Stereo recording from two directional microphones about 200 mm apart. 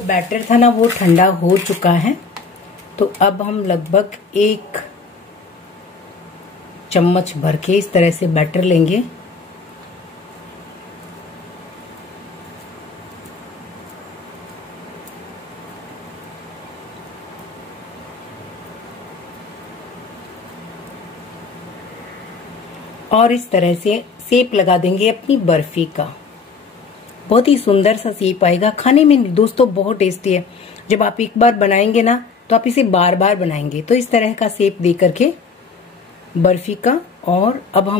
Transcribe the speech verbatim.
Batter था ना वो ठंडा हो चुका है, तो अब हम लगभग एक चम्मच भर के इस तरह से बैटर लेंगे। और इस तरह से शेप लगा देंगे अपनी बर्फी का। बहुत ही सुंदर सा शेप आएगा, खाने में दोस्तों बहुत टेस्टी है। जब आप एक बार बनाएंगे ना तो आप इसे बार बार बनाएंगे। तो इस तरह का शेप दे करके बर्फी का। और अब हम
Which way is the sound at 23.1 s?
35° left (ahead or behind).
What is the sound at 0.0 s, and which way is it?
Speech, 40° left (ahead or behind).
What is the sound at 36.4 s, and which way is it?
A woman's voice, 35° left (ahead or behind).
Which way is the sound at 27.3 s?
30° left (ahead or behind).